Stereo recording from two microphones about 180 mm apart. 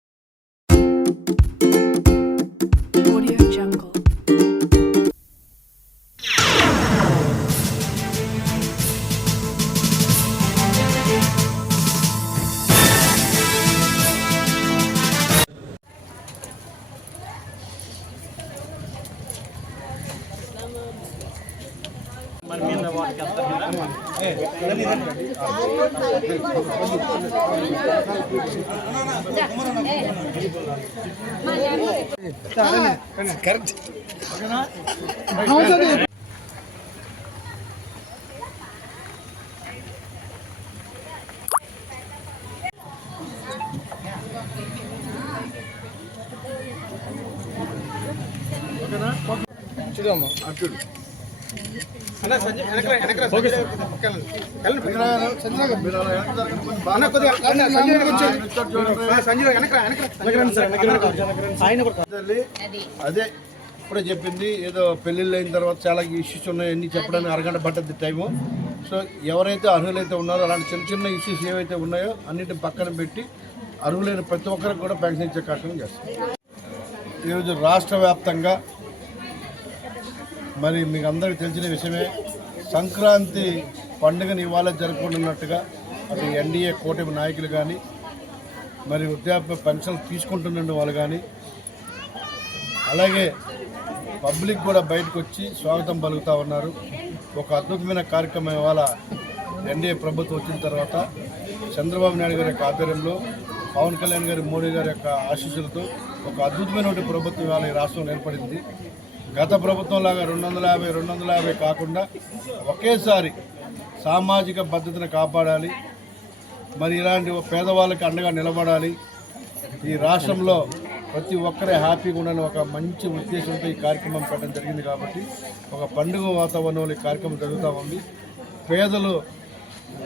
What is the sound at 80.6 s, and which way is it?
A man's voice, 5° right (ahead or behind).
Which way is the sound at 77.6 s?
Centre (ahead or behind).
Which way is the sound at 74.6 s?
5° right (ahead or behind).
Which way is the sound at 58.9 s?
50° left (ahead or behind).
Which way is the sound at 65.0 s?
Centre (ahead or behind).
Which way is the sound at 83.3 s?
5° right (ahead or behind).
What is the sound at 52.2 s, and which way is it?
Speech, 35° left (ahead or behind).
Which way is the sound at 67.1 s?
Centre (ahead or behind).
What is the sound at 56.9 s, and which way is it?
Speech, 45° left (ahead or behind).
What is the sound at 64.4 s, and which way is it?
Speech, centre (ahead or behind).